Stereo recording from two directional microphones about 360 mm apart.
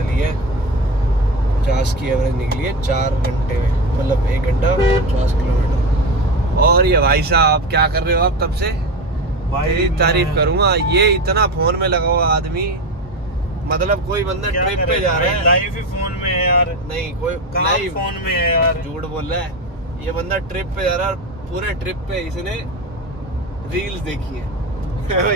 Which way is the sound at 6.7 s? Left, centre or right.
Right.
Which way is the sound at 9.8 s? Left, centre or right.
Right.